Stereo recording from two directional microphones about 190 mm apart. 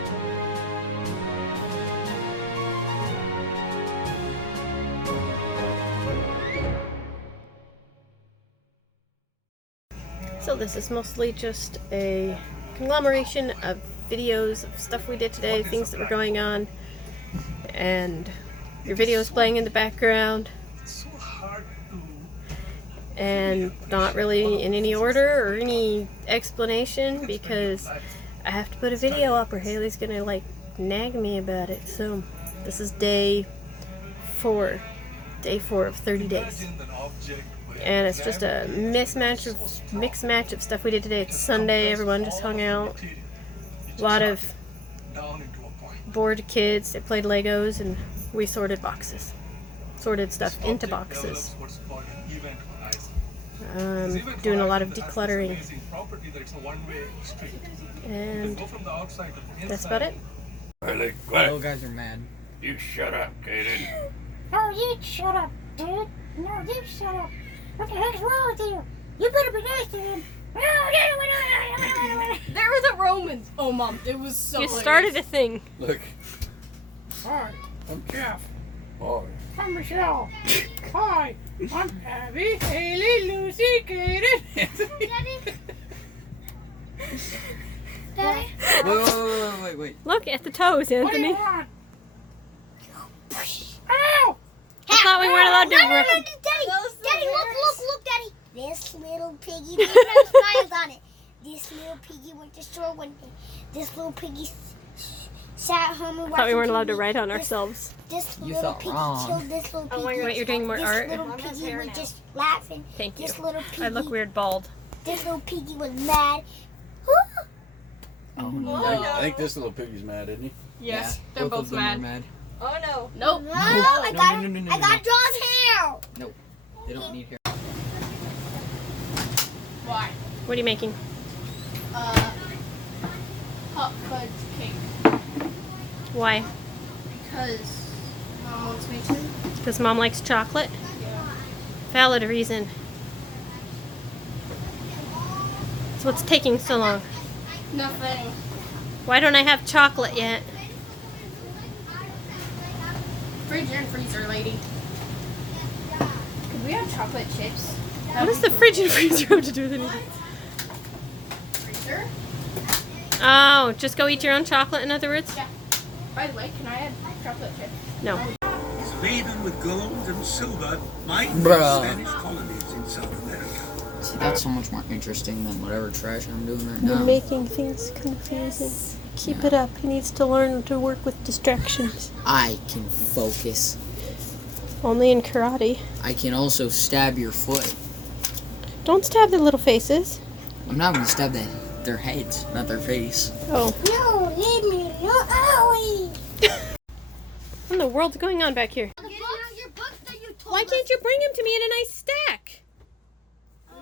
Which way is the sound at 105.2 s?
10° right (ahead or behind).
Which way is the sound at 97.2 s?
20° left (ahead or behind).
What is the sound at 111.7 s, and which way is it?
A woman's voice, 10° right (ahead or behind).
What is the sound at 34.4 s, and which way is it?
A woman's voice, 15° left (ahead or behind).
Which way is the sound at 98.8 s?
5° left (ahead or behind).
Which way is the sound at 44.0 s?
10° left (ahead or behind).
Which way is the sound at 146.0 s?
Centre (ahead or behind).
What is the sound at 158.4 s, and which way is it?
A woman's voice, centre (ahead or behind).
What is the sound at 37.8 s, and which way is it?
A woman's voice, 10° left (ahead or behind).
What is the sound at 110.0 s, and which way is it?
A woman's voice, 5° left (ahead or behind).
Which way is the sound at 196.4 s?
Centre (ahead or behind).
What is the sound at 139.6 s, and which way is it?
A woman's voice, centre (ahead or behind).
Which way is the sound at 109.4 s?
15° right (ahead or behind).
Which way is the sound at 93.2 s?
5° right (ahead or behind).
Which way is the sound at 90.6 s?
5° left (ahead or behind).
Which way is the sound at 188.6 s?
Centre (ahead or behind).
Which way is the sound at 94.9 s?
Centre (ahead or behind).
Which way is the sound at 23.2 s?
10° left (ahead or behind).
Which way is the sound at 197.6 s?
10° left (ahead or behind).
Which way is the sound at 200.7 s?
35° left (ahead or behind).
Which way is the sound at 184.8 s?
Centre (ahead or behind).